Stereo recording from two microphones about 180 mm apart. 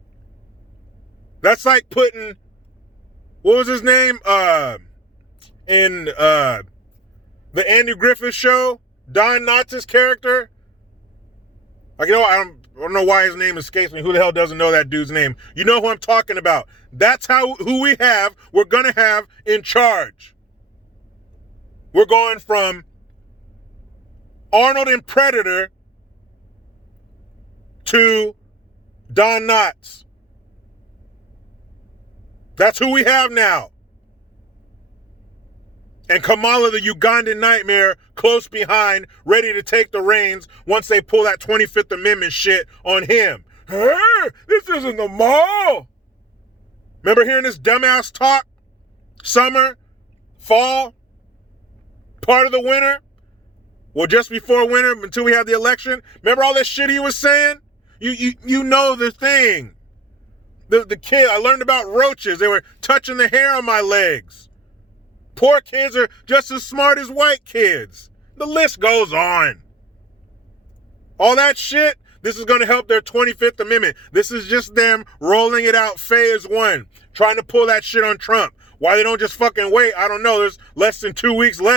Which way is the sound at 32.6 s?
30° left (ahead or behind).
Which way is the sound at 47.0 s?
30° left (ahead or behind).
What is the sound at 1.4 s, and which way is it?
Speech, 25° left (ahead or behind).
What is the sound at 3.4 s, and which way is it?
Speech, 25° left (ahead or behind).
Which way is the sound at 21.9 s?
30° left (ahead or behind).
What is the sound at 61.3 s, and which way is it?
A man's voice, 30° left (ahead or behind).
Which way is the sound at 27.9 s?
30° left (ahead or behind).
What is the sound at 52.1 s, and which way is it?
Speech, 30° left (ahead or behind).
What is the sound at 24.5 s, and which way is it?
A man's voice, 30° left (ahead or behind).